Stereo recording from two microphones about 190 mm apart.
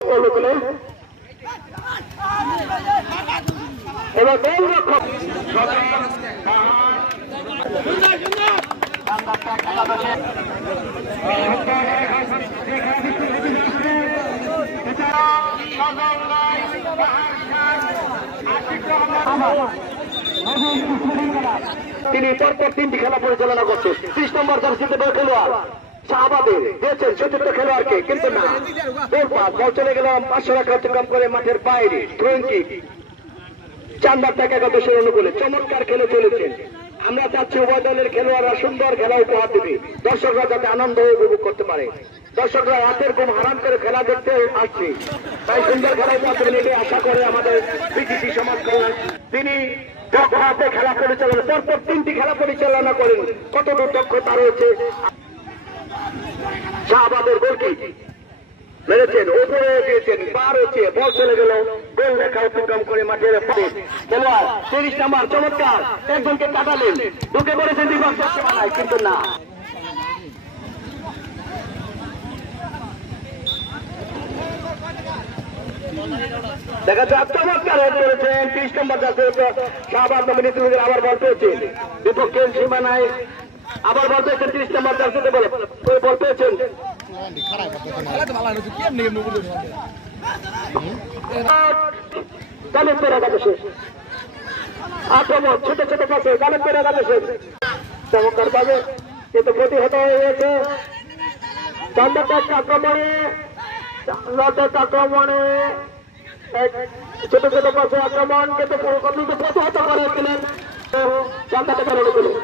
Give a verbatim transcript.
এবার গোল রক্ষক তিনি পরপর তিনটি খেলা পরিচালনা করছেন। ত্রিশ নম্বর জার্সিতে খেলোয়াড় শাহবাদে দিয়েছেন চতুর্থ খেলোয়াড়কে, কিন্তু না, বল চলে গেলাম পাঁচশো টাকা অতিক্রম করে মাঠের বাইরে। থ্রোইং কিক চান্দার টাকা একাদশের অনুকূলে চমৎকার খেলে চলেছেন। আমরা চাচ্ছি উভয় দলের খেলোয়াড়রা সুন্দর খেলা উপহার দেবে, দর্শকরা যাতে আনন্দ উপভোগ করতে পারে। দর্শকরা রাতের ঘুম হারাম করে খেলা দেখতে আসছে, তাই সুন্দর খেলা উপহার দেবেন এটাই আশা করে আমাদের বিটিসি সমাজ কল্যাণ। তিনি দক্ষ হাতে খেলা পরিচালনা পরপর তিনটি খেলা পরিচালনা করেন, কতটুকু দক্ষতা রয়েছে। শাহবাদের গোলকিক মেরেছেন, উপরে দিয়েছেন, বার হচ্ছে, বল চলে গেল গোল রেখা অতিক্রম করে মাঠের খেলোয়াড় তিরিশ নাম্বার চমৎকার একজনকে কাটালেন, ঢুকে পড়েছেন বিপক্ষ সীমানায়, কিন্তু না। দেখা যাক চমৎকার হেড করেছেন তিরিশ নম্বর শাহবাদ নমিনিদের, আবার বল পেয়েছেন বিপক্ষের সীমানায়, আবার বল পেয়েছেন তিরিশ নম্বর জার্সিতে বল পেয়েছেন। আক্রমণ ছোট ছোট পাশে গানের পেরে গেছে চমৎকার ভাবে, কিন্তু প্রতিহত হয়ে গেছে আক্রমণে আক্রমণে ছোট ছোট পাশে আক্রমণ কিন্তু প্রতিহত করেছিলেন চান্দা টাকার অনুকূলে।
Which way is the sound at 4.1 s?
35° right (ahead or behind).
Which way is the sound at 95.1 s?
35° right (ahead or behind).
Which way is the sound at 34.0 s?
45° right (ahead or behind).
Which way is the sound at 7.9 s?
40° right (ahead or behind).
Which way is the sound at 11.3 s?
55° left (ahead or behind).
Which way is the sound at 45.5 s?
40° right (ahead or behind).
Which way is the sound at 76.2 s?
40° right (ahead or behind).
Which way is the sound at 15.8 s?
40° left (ahead or behind).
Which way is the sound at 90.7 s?
35° right (ahead or behind).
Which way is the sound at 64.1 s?
25° right (ahead or behind).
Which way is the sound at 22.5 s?
50° right (ahead or behind).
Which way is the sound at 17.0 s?
70° left (ahead or behind).